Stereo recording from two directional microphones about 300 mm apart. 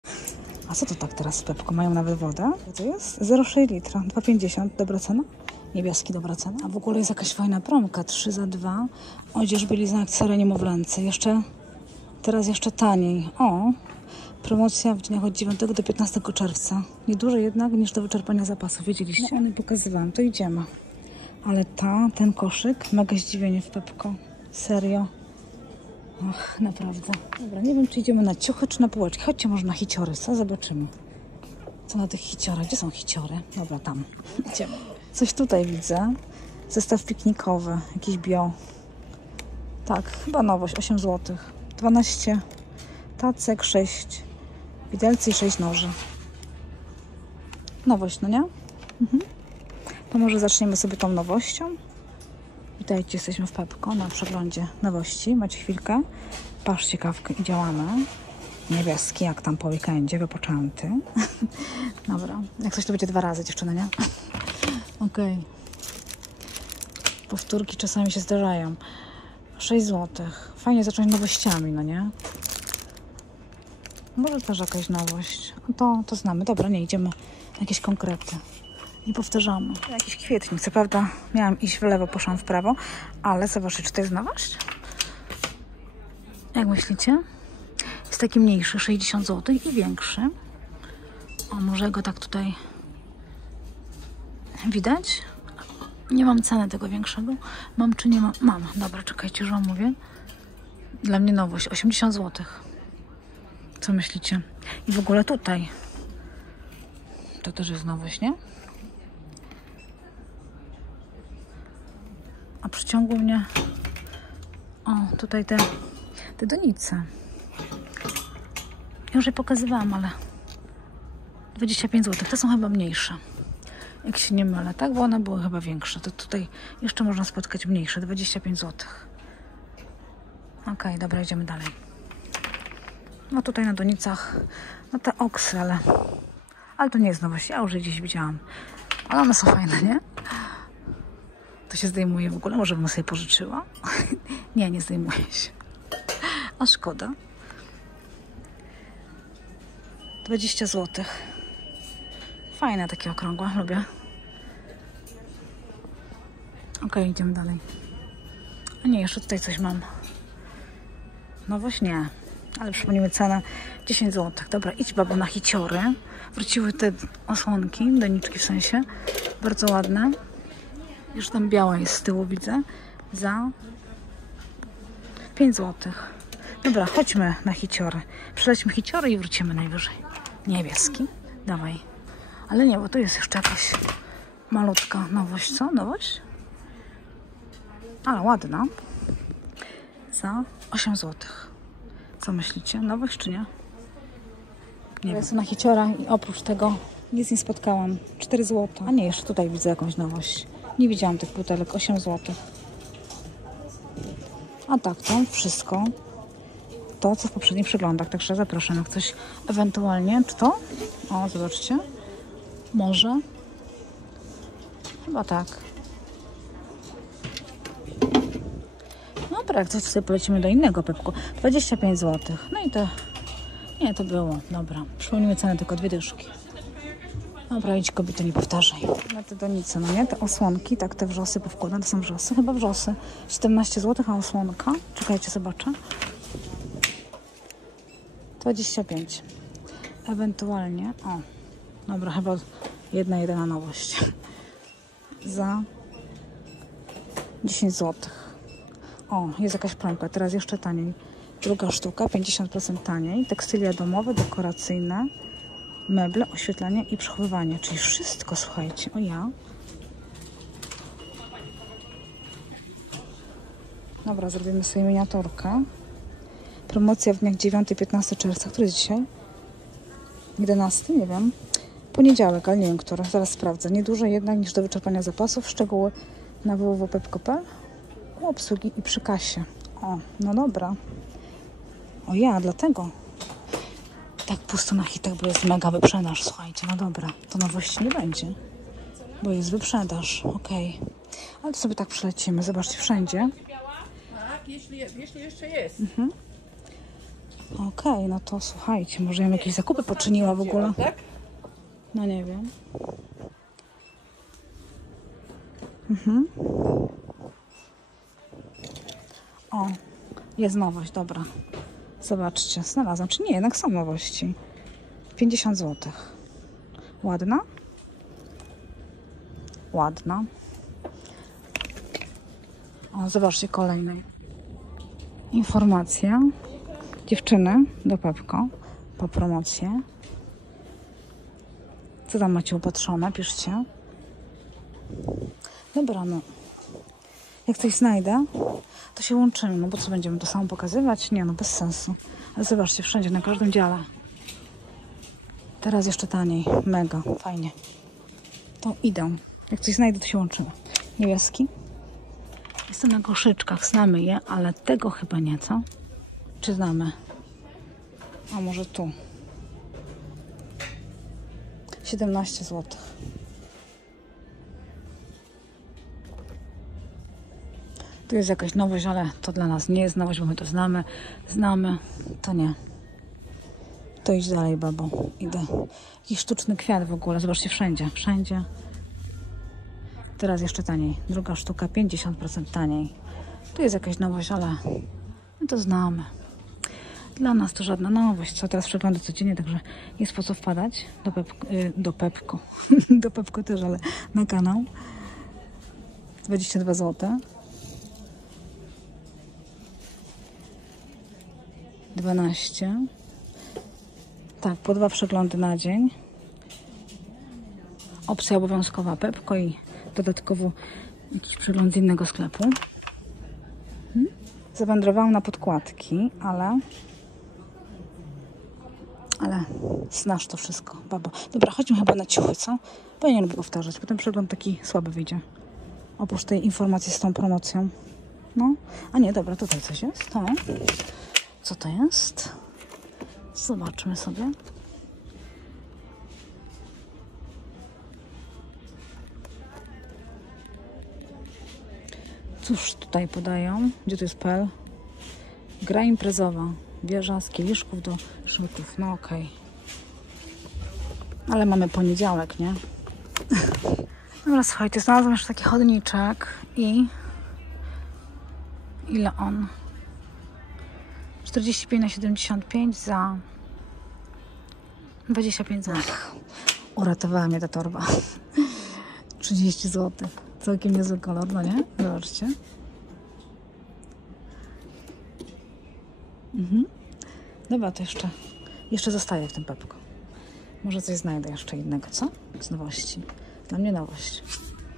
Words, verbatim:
A co to tak teraz z Pepko? Mają nawet wodę? Co to jest? zero przecinek sześć litra, dwa pięćdziesiąt, dobra cena? Niebieski, dobra cena. A w ogóle jest jakaś fajna promka, trzy za dwa. Odzież, bielizna, akcesoria niemowlęce. Jeszcze, teraz jeszcze taniej. O, promocja w dniach od dziewiątego do piętnastego czerwca. Nie dłużej jednak niż do wyczerpania zapasów, wiedzieliście? No, one pokazywałam, to idziemy. Ale ta, ten koszyk, mega zdziwienie w Pepko. Serio. Och, naprawdę. Dobra, nie wiem, czy idziemy na ciuchy, czy na półeczki. Chodźcie może na hiciory, co? Zobaczymy. Co na tych hiciorach? Gdzie są hiciory? Dobra, tam. Idziemy. Coś tutaj widzę. Zestaw piknikowy, jakiś bio. Tak, chyba nowość, osiem złotych. dwanaście tacek, sześć widelcy i sześć noży. Nowość, no nie? Mhm. To może zaczniemy sobie tą nowością. Witajcie, jesteśmy w Pepko na przeglądzie nowości. Macie chwilkę? Patrzcie kawkę i działamy. Niebieski, jak tam po weekendzie, wypoczęty. Dobra, jak coś to będzie dwa razy, dziewczyny, nie? Okej. Okay. Powtórki czasami się zdarzają. sześć złotych. Fajnie zacząć nowościami, no nie? Może też jakaś nowość. To, to znamy. Dobra, nie, idziemy na jakieś konkrety. Nie powtarzamy. Jakiś kwietnik. Co prawda miałam iść w lewo, poszłam w prawo, ale zobaczcie, czy to jest nowość? Jak myślicie? Jest taki mniejszy, sześćdziesiąt złotych i większy. O, może go tak tutaj widać? Nie mam ceny tego większego. Mam czy nie mam? Mam. Dobra, czekajcie, że omówię. Dla mnie nowość. osiemdziesiąt złotych. Co myślicie? I w ogóle tutaj. To też jest nowość, nie? A przyciągło mnie... O, tutaj te, te donice. Ja już je pokazywałam, ale... dwadzieścia pięć złotych. Te są chyba mniejsze. Jak się nie mylę, tak? Bo one były chyba większe. To tutaj jeszcze można spotkać mniejsze. dwadzieścia pięć złotych. Okej, okay, dobra, idziemy dalej. No tutaj na donicach, no te oksy, ale... Ale to nie jest nowość. Ja już je gdzieś widziałam. Ale one są fajne, nie? To się zdejmuje w ogóle. Może bym sobie pożyczyła? Nie, nie zdejmuje się. A szkoda. dwadzieścia złotych. Fajne takie okrągłe. Lubię. Ok, idziemy dalej. A nie, jeszcze tutaj coś mam. Nowość? Nie. Ale przypomnimy cenę dziesięć złotych. Dobra, idź babo na hiciory. Wróciły te osłonki, doniczki w sensie. Bardzo ładne. Już tam biała jest z tyłu, widzę. Za pięć złotych. Dobra, chodźmy na hiciory. Przelećmy hiciory i wrócimy najwyżej. Niebieski. Dawaj. Ale nie, bo to jest jeszcze jakaś malutka nowość. Co? Nowość? Ale ładna. Za osiem złotych. Co myślicie? Nowość czy nie? Nie Jestem na hiciorach i oprócz tego nic nie spotkałam. cztery złote. A nie, jeszcze tutaj widzę jakąś nowość. Nie widziałam tych butelek. osiem złotych. A tak, to wszystko. To, co w poprzednich przeglądach. Także zapraszam, jak coś ewentualnie. Czy to? O, zobaczcie. Może. Chyba tak. Dobra, jak coś sobie polecimy do innego Pepku. dwadzieścia pięć złotych. No i to... Nie, to było. Dobra. Przypomnijmy cenę tylko dwie dyszki. Dobra, idź kobiety, nie powtarzaj. Na te donice, no nie? Te osłonki, tak, te wrzosy powkładane. To są wrzosy? Chyba wrzosy. siedemnaście złotych, a osłonka? Czekajcie, zobaczę. dwadzieścia pięć. Ewentualnie... O, dobra, chyba jedna, jedyna nowość. za dziesięć złotych. O, jest jakaś promka, teraz jeszcze taniej. Druga sztuka, pięćdziesiąt procent taniej. Tekstylia domowe, dekoracyjne, meble, oświetlenie i przechowywanie. Czyli wszystko, słuchajcie. O ja. Dobra, zrobimy sobie miniaturkę. Promocja w dniach dziewiątego do piętnastego czerwca. Który jest dzisiaj? jedenasty? Nie wiem. Poniedziałek, ale nie wiem, który. Zaraz sprawdzę. Nie dłużej jednak niż do wyczerpania zapasów. Szczegóły na w w w kropka pepko kropka p l. U obsługi i przy kasie. O, no dobra. O ja, dlatego tak pusto na hitach, bo jest mega wyprzedaż, słuchajcie. No dobra, to nowości nie będzie, bo jest wyprzedaż. Okej. Okay. Ale to sobie tak przelecimy. Zobaczcie, wszędzie. Tak, jeśli, jeśli jeszcze jest. Mhm. Okej, okay, no to słuchajcie, może ja jakieś zakupy poczyniła w ogóle. No nie wiem. Mhm. O, jest nowość, dobra. Zobaczcie, znalazłam. Czy nie, jednak są nowości. pięćdziesiąt złotych. Ładna? Ładna. O, zobaczcie, kolejnej. Informacja. Dziewczyny do Pepko po promocję. Co tam macie upatrzone? Piszcie. Dobra, no. Jak coś znajdę, to się łączymy. No bo co, będziemy to samo pokazywać? Nie, no bez sensu. Ale zobaczcie, wszędzie, na każdym dziale. Teraz jeszcze taniej. Mega, fajnie. To idę. Jak coś znajdę, to się łączymy. Niebieski. Jestem na koszyczkach, znamy je, ale tego chyba nie, co? Czy znamy? A może tu? siedemnaście złotych. Tu jest jakaś nowość, ale to dla nas nie jest nowość, bo my to znamy. Znamy, to nie. To idź dalej, babo. Idę. Jakiś sztuczny kwiat w ogóle. Zobaczcie, wszędzie. Wszędzie. Teraz jeszcze taniej. Druga sztuka, pięćdziesiąt procent taniej. Tu jest jakaś nowość, ale my to znamy. Dla nas to żadna nowość. Co teraz przeglądam codziennie, także jest po co wpadać do Pepko. Do Pepko. do Pepko też, ale na kanał. dwadzieścia dwa złote. dwanaście. Tak, po dwa przeglądy na dzień. Opcja obowiązkowa Pepko i dodatkowo jakiś przegląd z innego sklepu. Hmm? Zawędrowałam na podkładki, ale ale znasz to wszystko, babo. Dobra, chodźmy chyba na ciuchy, co? Bo ja nie lubię powtarzać, bo ten przegląd taki słaby wyjdzie. Oprócz tej informacji z tą promocją. No, a nie, dobra, tutaj coś jest. To. Co to jest? Zobaczmy sobie. Cóż tutaj podają? Gdzie to jest P L? Gra imprezowa. Wieża z kieliszków do szutów. No okej. Okay. Ale mamy poniedziałek, nie? Dobra, słuchajcie, znalazłam jeszcze taki chodniczek i... Ile on? czterdzieści pięć na siedemdziesiąt pięć za dwadzieścia pięć złotych. Uratowała mnie ta torba. trzydzieści złotych. Całkiem niezły kolor, no nie? Zobaczcie. Mhm. Dobra, to jeszcze, jeszcze zostaję w tym Pepko. Może coś znajdę jeszcze innego, co? Z nowości. Dla mnie nowość.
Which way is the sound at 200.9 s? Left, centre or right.
Centre.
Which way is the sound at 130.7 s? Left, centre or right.
Centre.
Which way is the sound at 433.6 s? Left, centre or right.
Centre.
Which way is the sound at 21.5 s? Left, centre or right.
Left.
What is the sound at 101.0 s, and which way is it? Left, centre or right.
Speech, centre.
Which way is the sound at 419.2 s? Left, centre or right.
Centre.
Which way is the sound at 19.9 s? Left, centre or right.
Left.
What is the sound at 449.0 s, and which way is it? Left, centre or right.
Speech, centre.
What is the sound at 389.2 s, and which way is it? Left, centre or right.
Speech, left.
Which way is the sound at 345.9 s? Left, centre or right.
Centre.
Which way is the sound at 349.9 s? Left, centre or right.
Left.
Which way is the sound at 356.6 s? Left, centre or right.
Centre.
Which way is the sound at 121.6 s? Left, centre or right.
Centre.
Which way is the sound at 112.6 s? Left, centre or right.
Centre.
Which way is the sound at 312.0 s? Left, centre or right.
Centre.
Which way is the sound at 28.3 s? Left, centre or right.
Centre.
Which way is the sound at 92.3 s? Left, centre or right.
Centre.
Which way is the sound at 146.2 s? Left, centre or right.
Centre.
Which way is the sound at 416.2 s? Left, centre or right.
Centre.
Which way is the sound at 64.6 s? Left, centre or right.
Centre.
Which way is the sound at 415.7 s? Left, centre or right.
Centre.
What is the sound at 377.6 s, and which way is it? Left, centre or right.
Speech, centre.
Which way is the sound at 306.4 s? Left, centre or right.
Centre.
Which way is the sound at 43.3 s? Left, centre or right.
Centre.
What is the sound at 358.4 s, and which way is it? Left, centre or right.
Speech, centre.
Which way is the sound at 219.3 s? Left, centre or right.
Centre.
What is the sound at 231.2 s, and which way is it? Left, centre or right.
Speech, centre.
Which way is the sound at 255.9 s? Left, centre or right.
Centre.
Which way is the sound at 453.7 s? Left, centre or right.
Centre.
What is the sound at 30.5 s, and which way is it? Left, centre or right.
Speech, left.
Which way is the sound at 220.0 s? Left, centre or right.
Centre.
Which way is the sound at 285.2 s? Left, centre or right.
Centre.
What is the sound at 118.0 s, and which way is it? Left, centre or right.
Dishes, centre.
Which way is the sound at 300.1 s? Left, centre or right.
Centre.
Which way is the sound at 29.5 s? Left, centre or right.
Centre.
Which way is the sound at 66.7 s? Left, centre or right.
Centre.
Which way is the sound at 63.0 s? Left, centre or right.
Centre.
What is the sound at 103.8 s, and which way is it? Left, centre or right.
Speech, centre.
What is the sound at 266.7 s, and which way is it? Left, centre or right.
Speech, centre.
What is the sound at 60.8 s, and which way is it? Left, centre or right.
Speech, centre.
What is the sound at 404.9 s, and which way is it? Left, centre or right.
Speech, centre.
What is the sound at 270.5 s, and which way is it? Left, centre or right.
Speech, centre.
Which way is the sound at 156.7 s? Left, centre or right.
Centre.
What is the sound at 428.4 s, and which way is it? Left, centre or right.
Speech, centre.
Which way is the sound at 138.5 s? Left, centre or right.
Centre.